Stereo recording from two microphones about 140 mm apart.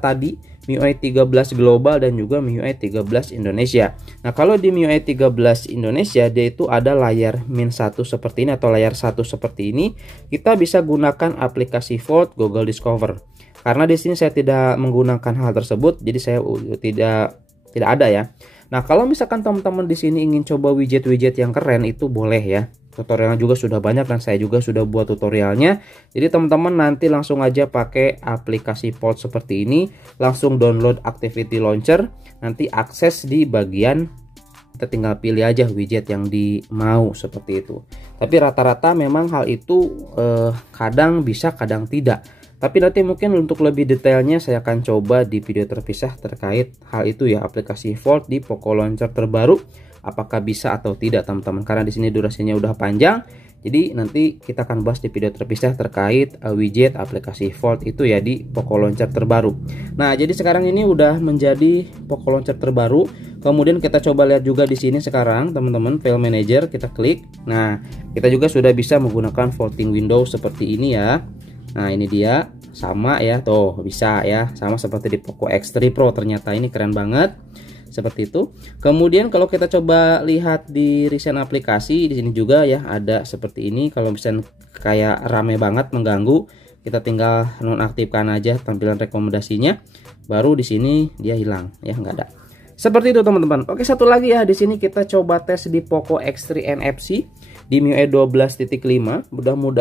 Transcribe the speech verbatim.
tadi M I U I tiga belas global dan juga M I U I tiga belas Indonesia. Nah, kalau di M I U I tiga belas Indonesia dia itu ada layar min satu seperti ini atau layar satu seperti ini. Kita bisa gunakan aplikasi Vault Google Discover. Karena di sini saya tidak menggunakan hal tersebut, jadi saya tidak tidak ada ya. Nah, kalau misalkan teman-teman di sini ingin coba widget-widget yang keren itu boleh ya. Tutorialnya juga sudah banyak dan saya juga sudah buat tutorialnya. Jadi teman-teman nanti langsung aja pakai aplikasi Vault seperti ini, langsung download Activity Launcher, nanti akses di bagian kita tinggal pilih aja widget yang di mau seperti itu. Tapi rata-rata memang hal itu eh, kadang bisa kadang tidak. Tapi nanti mungkin untuk lebih detailnya saya akan coba di video terpisah terkait hal itu ya, aplikasi Vault di Poco Launcher terbaru apakah bisa atau tidak teman-teman. Karena di sini durasinya udah panjang. Jadi nanti kita akan bahas di video terpisah terkait uh, widget aplikasi Vault itu ya di Poco Launcher terbaru. Nah, jadi sekarang ini udah menjadi Poco Launcher terbaru. Kemudian kita coba lihat juga di sini sekarang teman-teman File Manager, kita klik. Nah, kita juga sudah bisa menggunakan folding window seperti ini ya. Nah, ini dia sama ya, tuh bisa ya, sama seperti di Poco X tiga Pro. Ternyata ini keren banget seperti itu. Kemudian kalau kita coba lihat di recent aplikasi di sini juga ya ada seperti ini. Kalau misalnya kayak rame banget mengganggu, kita tinggal nonaktifkan aja tampilan rekomendasinya, baru di sini dia hilang ya, nggak ada. Seperti itu teman-teman. Oke, satu lagi ya, di sini kita coba tes di Poco X tiga N F C di M I U I dua belas titik lima. Mudah-mudahan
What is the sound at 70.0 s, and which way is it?
Speech, 40° left (ahead or behind).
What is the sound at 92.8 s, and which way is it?
Speech, centre (ahead or behind).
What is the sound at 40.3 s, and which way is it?
Speech, centre (ahead or behind).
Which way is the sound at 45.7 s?
20° left (ahead or behind).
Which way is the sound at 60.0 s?
30° left (ahead or behind).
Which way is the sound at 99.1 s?
25° left (ahead or behind).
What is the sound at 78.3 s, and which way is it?
Speech, 45° left (ahead or behind).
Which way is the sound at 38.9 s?
25° left (ahead or behind).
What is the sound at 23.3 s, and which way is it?
Speech, 10° left (ahead or behind).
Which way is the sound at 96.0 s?
Centre (ahead or behind).